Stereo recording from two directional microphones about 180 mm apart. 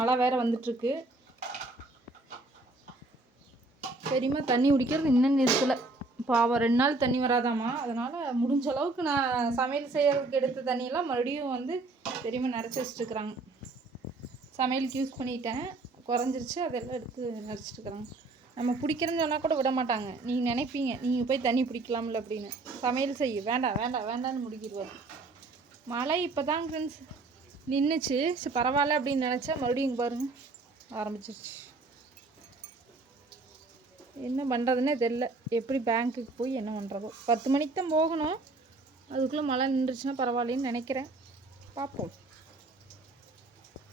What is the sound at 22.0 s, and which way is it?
Speech, 25° right (ahead or behind).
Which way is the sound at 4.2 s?
20° right (ahead or behind).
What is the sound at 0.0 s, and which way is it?
A woman's voice, 10° right (ahead or behind).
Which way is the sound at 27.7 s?
35° right (ahead or behind).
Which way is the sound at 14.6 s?
20° right (ahead or behind).